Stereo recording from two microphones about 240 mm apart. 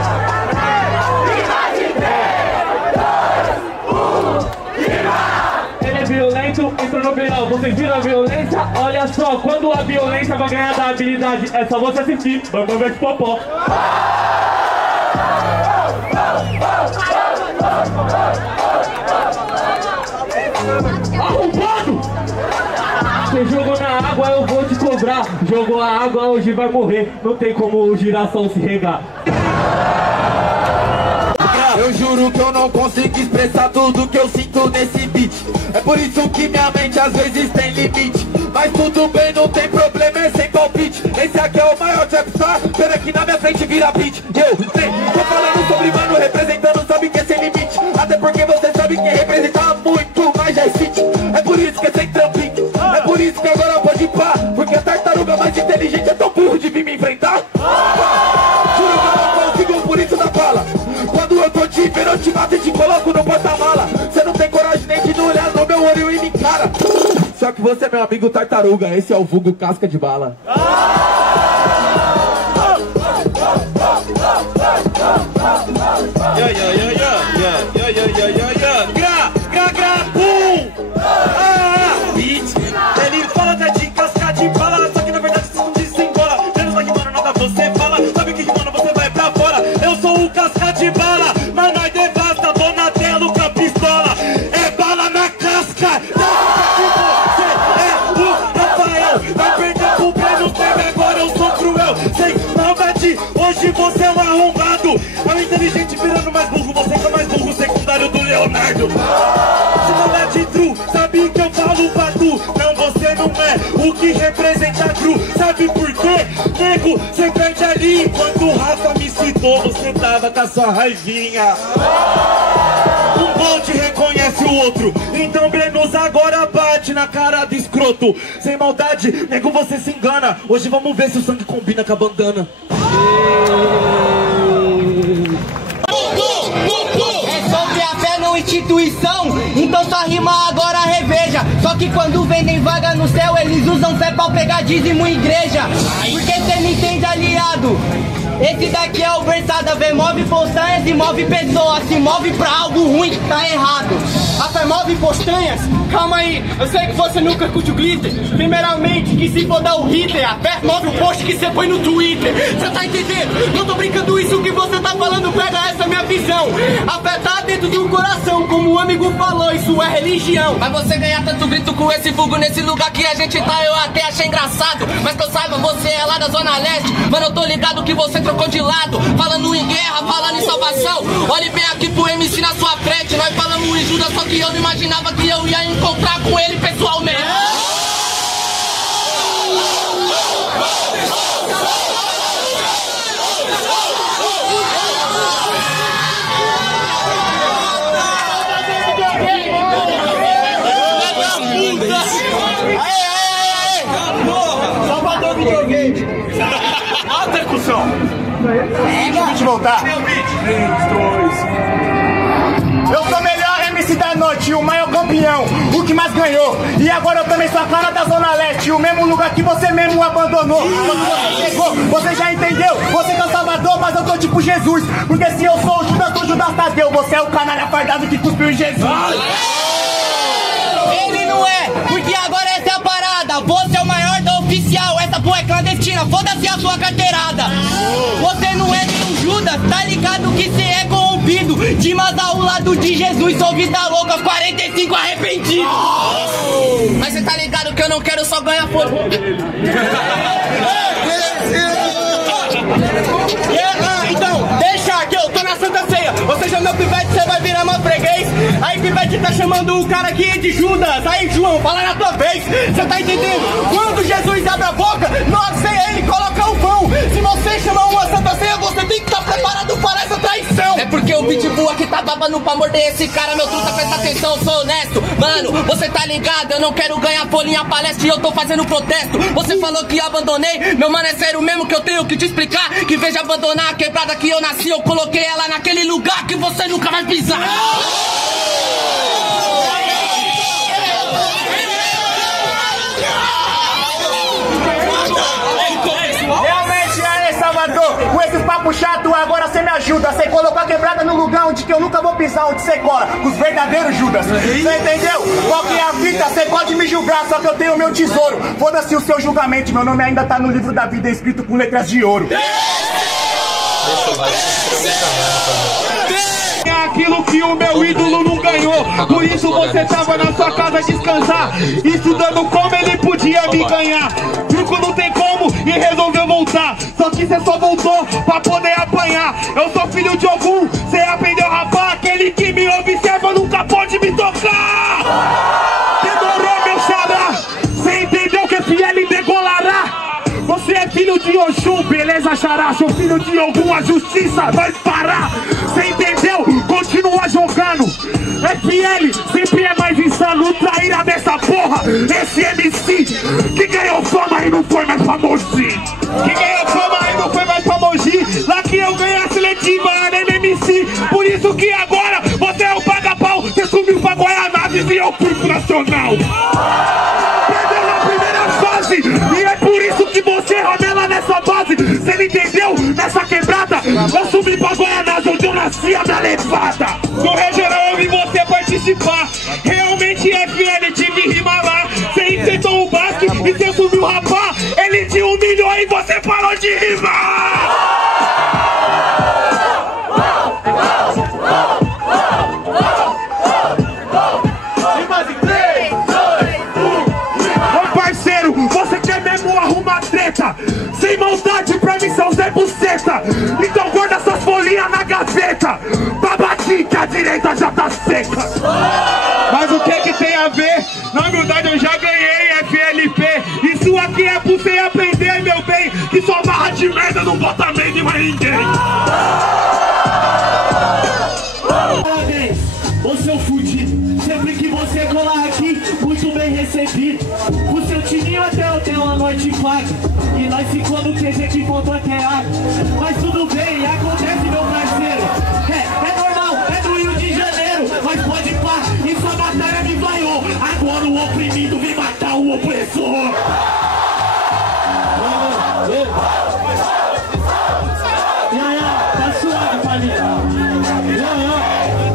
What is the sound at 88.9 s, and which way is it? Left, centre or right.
Music, centre.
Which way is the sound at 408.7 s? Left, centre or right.
Centre.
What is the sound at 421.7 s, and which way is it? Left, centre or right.
Music, centre.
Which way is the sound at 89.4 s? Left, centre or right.
Centre.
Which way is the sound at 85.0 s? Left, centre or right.
Centre.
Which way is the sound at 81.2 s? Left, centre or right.
Centre.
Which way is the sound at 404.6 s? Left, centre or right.
Centre.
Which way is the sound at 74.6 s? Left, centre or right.
Centre.